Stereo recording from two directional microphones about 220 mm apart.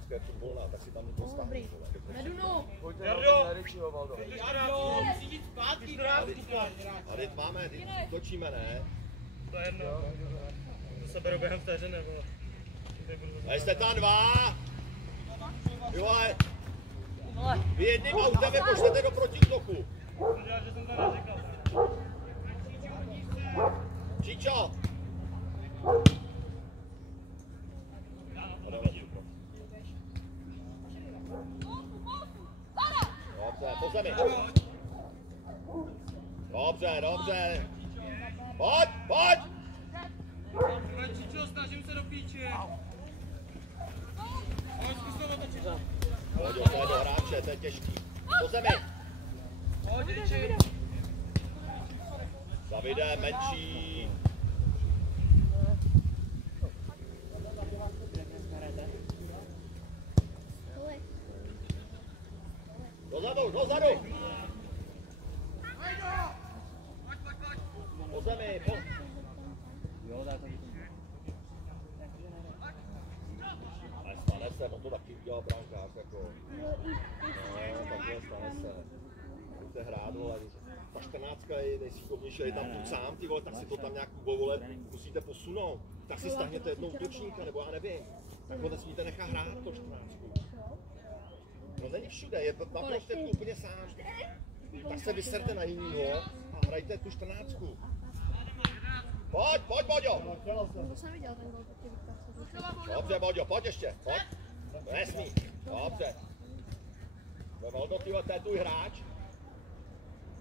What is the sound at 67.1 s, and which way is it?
Vehicle, 50° right (ahead or behind).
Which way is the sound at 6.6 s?
30° right (ahead or behind).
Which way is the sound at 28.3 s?
45° right (ahead or behind).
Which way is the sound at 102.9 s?
35° right (ahead or behind).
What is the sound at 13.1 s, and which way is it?
A man's voice, 35° right (ahead or behind).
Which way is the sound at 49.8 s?
50° right (ahead or behind).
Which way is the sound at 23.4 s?
40° right (ahead or behind).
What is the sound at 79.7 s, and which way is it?
Speech, 35° right (ahead or behind).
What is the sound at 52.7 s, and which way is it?
Speech, 35° right (ahead or behind).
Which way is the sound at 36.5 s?
35° right (ahead or behind).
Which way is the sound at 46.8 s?
35° right (ahead or behind).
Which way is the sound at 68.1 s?
35° right (ahead or behind).